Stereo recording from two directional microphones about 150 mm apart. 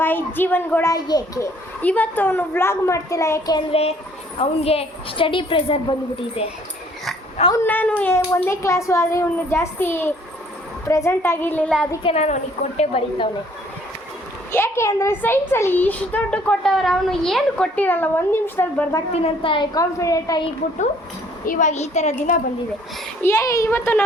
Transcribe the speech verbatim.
ಜೀವನ್ ಗೌಡ ಏಕೆ ಇವತ್ತು ಅವನು ವ್ಲಾಗ್ ಮಾಡ್ತಿಲ್ಲ ಯಾಕೆ ಅಂದರೆ ಅವನಿಗೆ ಸ್ಟಡಿ ಪ್ರೆಷರ್ ಬಂದುಬಿಟ್ಟಿದೆ. ಅವ್ನು ನಾನು ಒಂದೇ ಕ್ಲಾಸು ಆದರೆ ಅವನು ಜಾಸ್ತಿ ಪ್ರೆಸೆಂಟ್ ಆಗಿರಲಿಲ್ಲ, ಅದಕ್ಕೆ ನಾನು ಅವನಿಗೆ ಕೊಟ್ಟೆ ಬರೀತವನೆ. ಯಾಕೆ ಅಂದರೆ ಸೈನ್ಸಲ್ಲಿ ಇಷ್ಟು ದೊಡ್ಡ ಕೊಟ್ಟವ್ರು ಅವನು ಏನು ಕೊಟ್ಟಿರಲ್ಲ, ಒಂದು ನಿಮಿಷದಲ್ಲಿ ಬರ್ದಾಕ್ತೀನಿ ಅಂತ ಕಾನ್ಫಿಡೆಂಟಾಗಿ ಇಟ್ಬಿಟ್ಟು ಇವಾಗ ಈ ಥರ ದಿನ ಬಂದಿದೆ. ಏ ಇವತ್ತು ನಾವು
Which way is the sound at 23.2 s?
20° left (ahead or behind).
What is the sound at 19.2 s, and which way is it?
A woman's voice, 35° left (ahead or behind).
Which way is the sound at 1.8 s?
10° left (ahead or behind).